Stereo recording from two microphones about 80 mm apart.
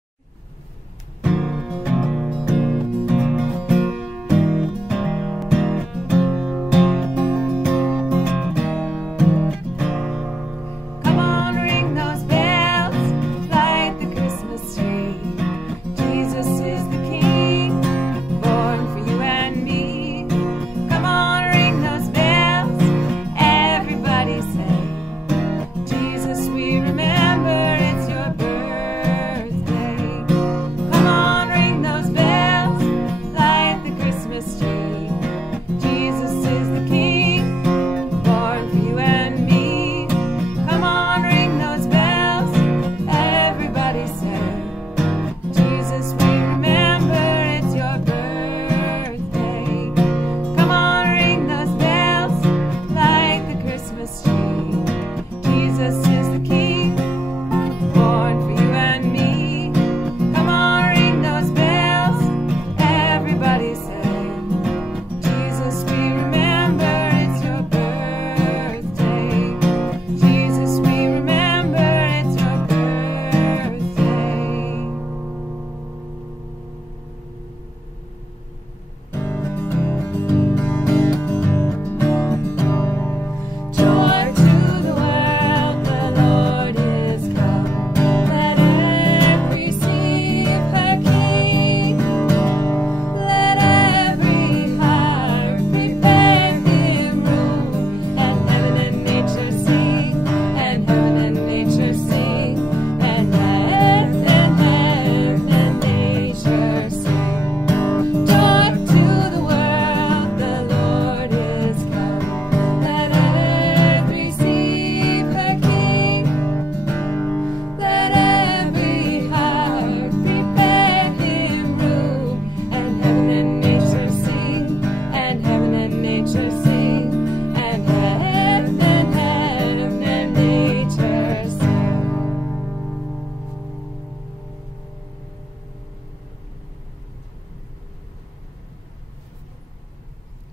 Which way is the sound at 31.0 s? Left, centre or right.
Left.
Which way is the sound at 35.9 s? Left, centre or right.
Left.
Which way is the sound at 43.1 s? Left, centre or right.
Left.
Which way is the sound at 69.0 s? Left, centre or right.
Left.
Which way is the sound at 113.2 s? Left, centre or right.
Left.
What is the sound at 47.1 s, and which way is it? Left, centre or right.
Music, left.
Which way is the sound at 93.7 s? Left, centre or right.
Left.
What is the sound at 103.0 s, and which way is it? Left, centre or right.
Music, left.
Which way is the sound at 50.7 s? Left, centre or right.
Left.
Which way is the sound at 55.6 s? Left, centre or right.
Left.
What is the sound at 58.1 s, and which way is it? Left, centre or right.
Music, left.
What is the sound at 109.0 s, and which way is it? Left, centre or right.
Music, left.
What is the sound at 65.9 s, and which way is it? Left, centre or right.
Music, left.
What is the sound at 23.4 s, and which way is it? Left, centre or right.
Music, left.